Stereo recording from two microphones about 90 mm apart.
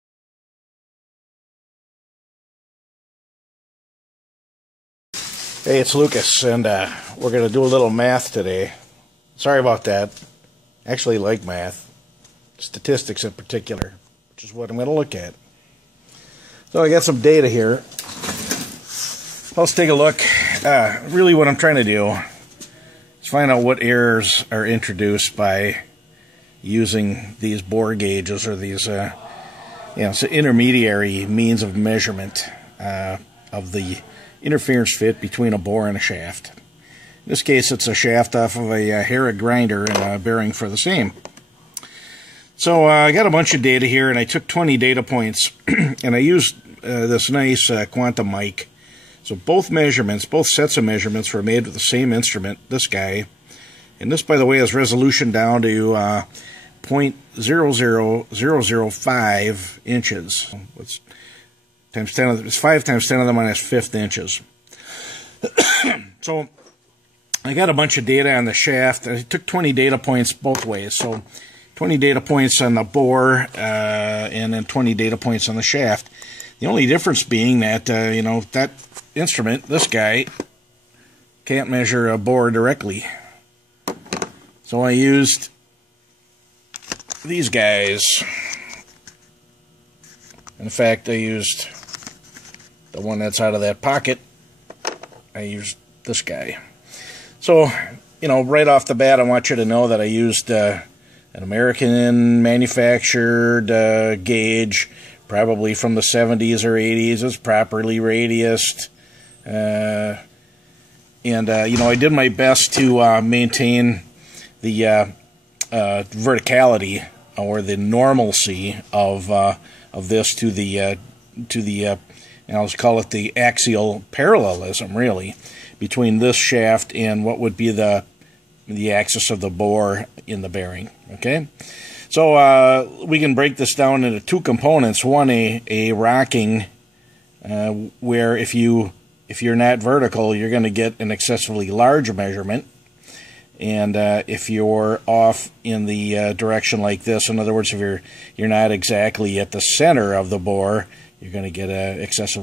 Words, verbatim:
Hey, it's Lucas, and uh, we're going to do a little math today. Sorry about that. I actually like math, statistics in particular, which is what I'm going to look at. So I got some data here. Let's take a look. Uh, really what I'm trying to do is find out what errors are introduced by using these bore gauges or these uh, you know, so intermediary means of measurement uh, of the interference fit between a bore and a shaft. In this case, it's a shaft off of a, a Harrod grinder and a bearing for the same. So uh, I got a bunch of data here, and I took twenty data points, and I used uh, this nice uh, quantum mic. So both measurements, both sets of measurements were made with the same instrument, this guy. And this, by the way, has resolution down to uh, zero point zero zero zero zero five inches. It's times ten of the, it's five times ten to the minus fifth inches. So I got a bunch of data on the shaft. I took twenty data points both ways. So twenty data points on the bore uh, and then twenty data points on the shaft. The only difference being that uh, you know, that instrument, this guy, can't measure a bore directly. So I used these guys. In fact, I used the one that's out of that pocket. I used this guy. So, you know, right off the bat, I want you to know that I used uh, an American manufactured uh, gauge, probably from the seventies or eighties. It's properly radiused. Uh, and, uh, you know, I did my best to uh, maintain the uh, uh, verticality or the normalcy of uh, of this to the uh, to the uh, and I'll call it the axial parallelism, really, between this shaft and what would be the the axis of the bore in the bearing. Okay, so uh, we can break this down into two components. One, a a rocking, uh, where if you if you're not vertical, you're going to get an excessively large measurement. And uh, if you're off in the uh, direction like this, in other words, if you're you're not exactly at the center of the bore, you're going to get a excessive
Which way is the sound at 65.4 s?
70° right (ahead or behind).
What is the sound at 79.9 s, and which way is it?
Speech, 5° right (ahead or behind).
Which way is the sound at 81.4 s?
15° right (ahead or behind).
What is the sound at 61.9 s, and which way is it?
Speech, 20° right (ahead or behind).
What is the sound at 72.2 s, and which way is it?
Speech, 25° right (ahead or behind).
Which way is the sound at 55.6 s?
30° right (ahead or behind).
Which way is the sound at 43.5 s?
5° right (ahead or behind).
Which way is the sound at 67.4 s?
45° right (ahead or behind).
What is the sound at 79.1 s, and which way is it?
Speech, 15° right (ahead or behind).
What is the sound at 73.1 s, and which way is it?
Speech, centre (ahead or behind).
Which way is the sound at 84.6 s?
30° right (ahead or behind).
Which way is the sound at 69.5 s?
45° right (ahead or behind).